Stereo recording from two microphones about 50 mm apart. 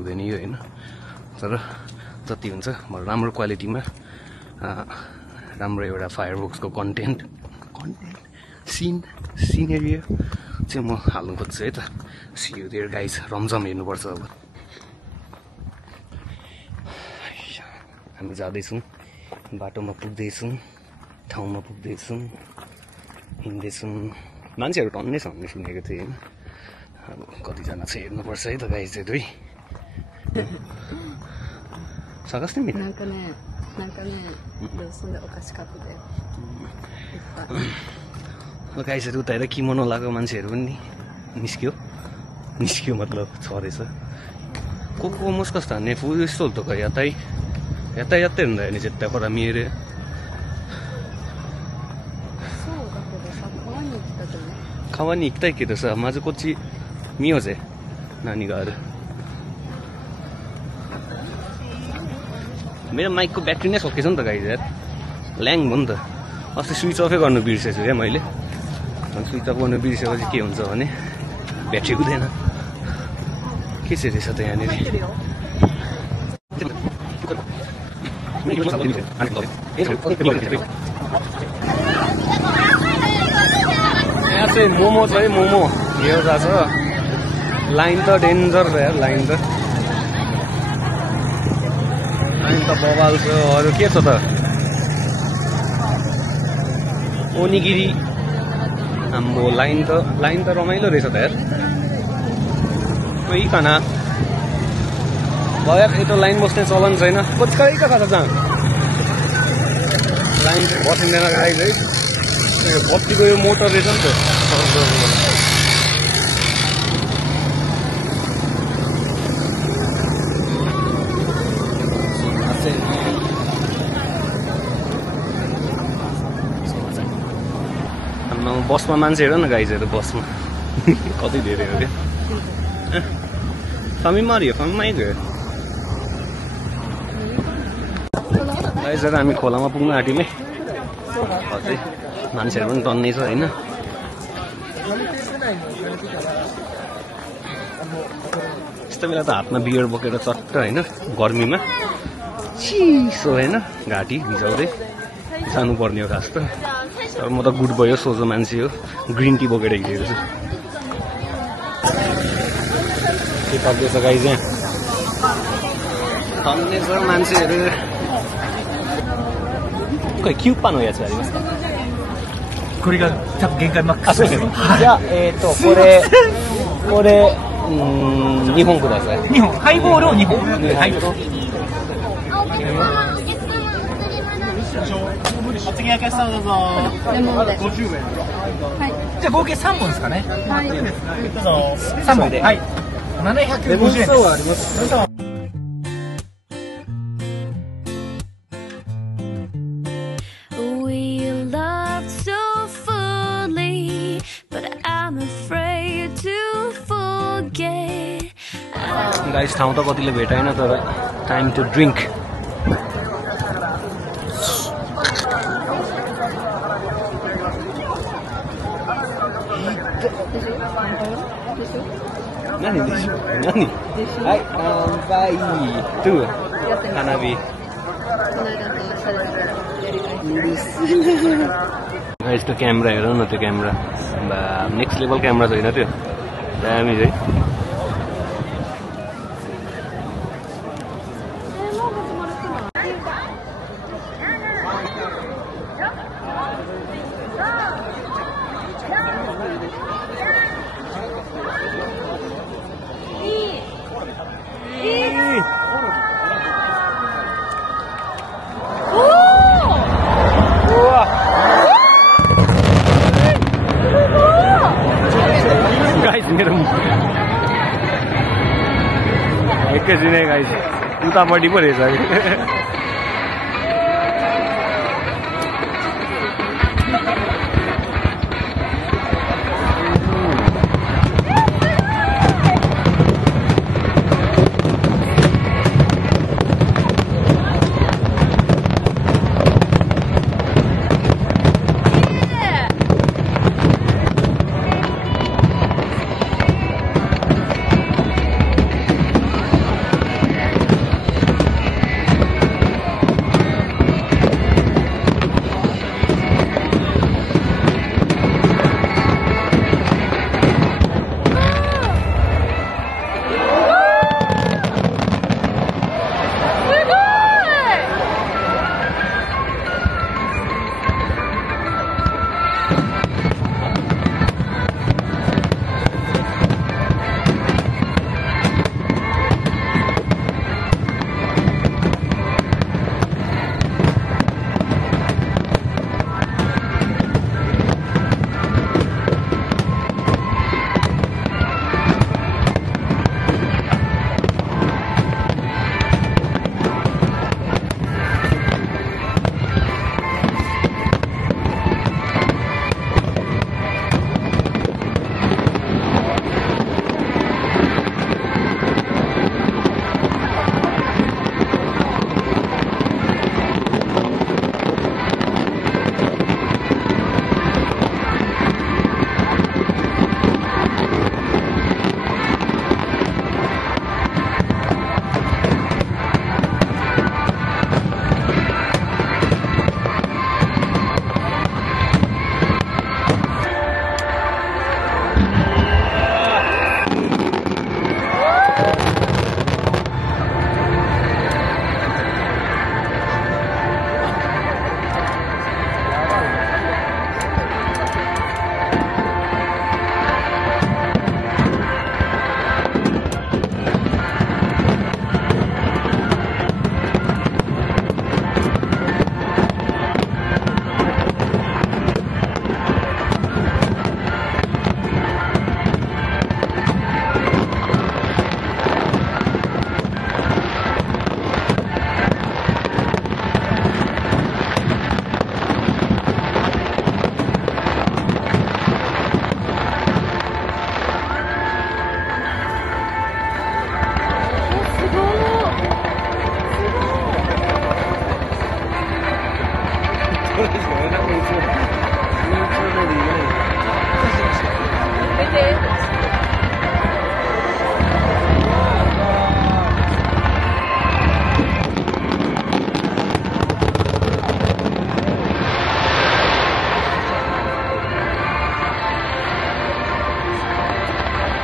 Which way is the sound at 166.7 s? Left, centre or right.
Centre.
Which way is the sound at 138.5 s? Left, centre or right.
Centre.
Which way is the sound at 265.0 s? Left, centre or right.
Centre.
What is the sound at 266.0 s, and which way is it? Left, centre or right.
Chatter, right.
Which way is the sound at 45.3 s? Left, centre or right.
Centre.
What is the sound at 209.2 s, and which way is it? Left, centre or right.
Speech, centre.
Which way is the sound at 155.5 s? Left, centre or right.
Centre.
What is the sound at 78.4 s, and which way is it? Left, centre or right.
Speech, centre.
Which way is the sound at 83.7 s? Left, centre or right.
Centre.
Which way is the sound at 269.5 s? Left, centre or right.
Right.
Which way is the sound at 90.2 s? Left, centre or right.
Right.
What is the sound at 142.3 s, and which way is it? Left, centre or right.
Speech, centre.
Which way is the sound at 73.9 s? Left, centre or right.
Centre.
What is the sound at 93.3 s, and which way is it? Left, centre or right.
Speech, centre.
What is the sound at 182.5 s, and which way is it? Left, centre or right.
Vehicle, left.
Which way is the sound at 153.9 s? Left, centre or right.
Centre.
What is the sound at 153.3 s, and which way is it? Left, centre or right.
Speech, centre.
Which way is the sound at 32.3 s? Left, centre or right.
Centre.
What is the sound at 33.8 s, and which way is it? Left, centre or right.
Speech, left.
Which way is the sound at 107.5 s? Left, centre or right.
Right.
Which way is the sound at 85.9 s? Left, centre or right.
Centre.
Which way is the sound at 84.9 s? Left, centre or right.
Left.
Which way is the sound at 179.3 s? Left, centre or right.
Centre.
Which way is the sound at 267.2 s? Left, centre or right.
Left.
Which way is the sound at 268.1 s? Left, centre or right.
Left.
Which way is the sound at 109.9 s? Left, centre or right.
Left.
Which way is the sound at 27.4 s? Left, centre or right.
Centre.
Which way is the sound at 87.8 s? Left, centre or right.
Centre.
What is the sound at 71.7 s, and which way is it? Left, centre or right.
Speech, centre.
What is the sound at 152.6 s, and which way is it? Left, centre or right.
Speech, centre.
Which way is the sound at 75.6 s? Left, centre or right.
Centre.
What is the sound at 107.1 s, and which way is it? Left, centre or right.
Speech, right.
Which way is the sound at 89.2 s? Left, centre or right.
Centre.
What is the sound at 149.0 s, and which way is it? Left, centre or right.
Speech, centre.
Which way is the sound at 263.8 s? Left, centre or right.
Left.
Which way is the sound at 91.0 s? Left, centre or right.
Right.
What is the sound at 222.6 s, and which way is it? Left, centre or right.
Speech, centre.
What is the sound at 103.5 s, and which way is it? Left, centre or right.
Speech, centre.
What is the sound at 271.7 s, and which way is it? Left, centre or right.
Speech, centre.